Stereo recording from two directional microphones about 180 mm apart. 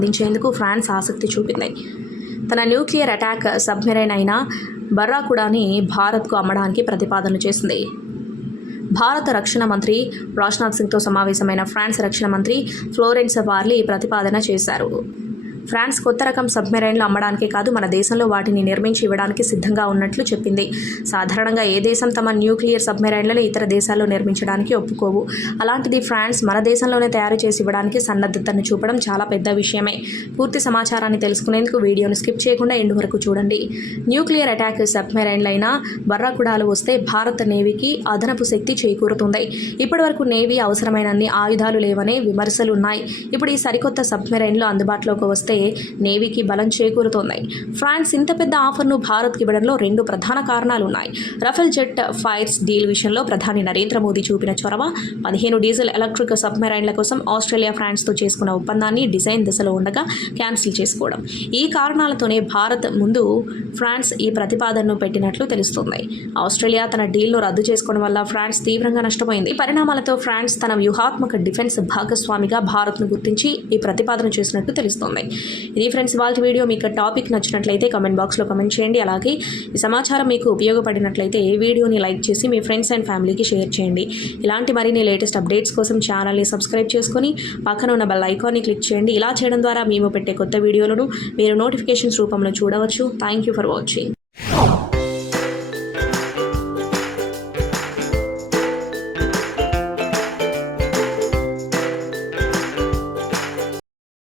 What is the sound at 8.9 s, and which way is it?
A woman's voice, 20° left (ahead or behind).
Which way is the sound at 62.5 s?
25° left (ahead or behind).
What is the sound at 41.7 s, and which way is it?
A woman's voice, 20° left (ahead or behind).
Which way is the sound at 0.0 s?
20° left (ahead or behind).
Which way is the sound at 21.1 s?
15° left (ahead or behind).